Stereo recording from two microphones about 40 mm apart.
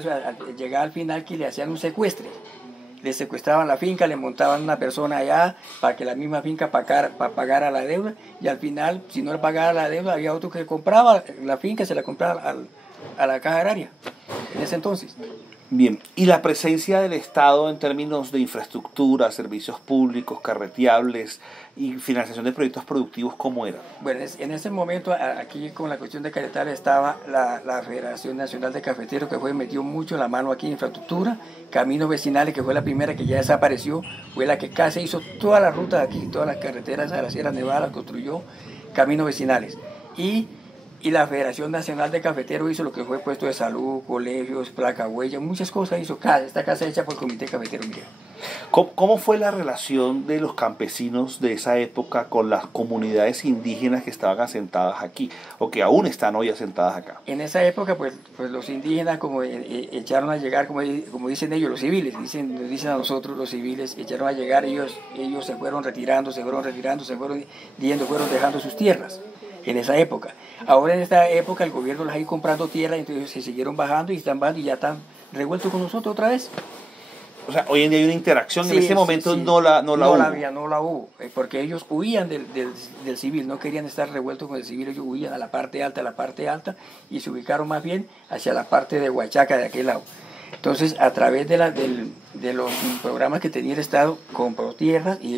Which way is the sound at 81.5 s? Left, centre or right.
Centre.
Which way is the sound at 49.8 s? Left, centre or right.
Left.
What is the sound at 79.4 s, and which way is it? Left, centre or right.
A man's voice, centre.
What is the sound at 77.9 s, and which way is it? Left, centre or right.
Speech, centre.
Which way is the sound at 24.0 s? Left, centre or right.
Centre.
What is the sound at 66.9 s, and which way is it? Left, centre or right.
Speech, centre.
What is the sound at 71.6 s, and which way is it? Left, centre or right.
Speech, centre.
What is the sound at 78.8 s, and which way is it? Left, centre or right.
A man's voice, centre.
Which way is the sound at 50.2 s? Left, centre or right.
Centre.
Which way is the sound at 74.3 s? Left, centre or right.
Centre.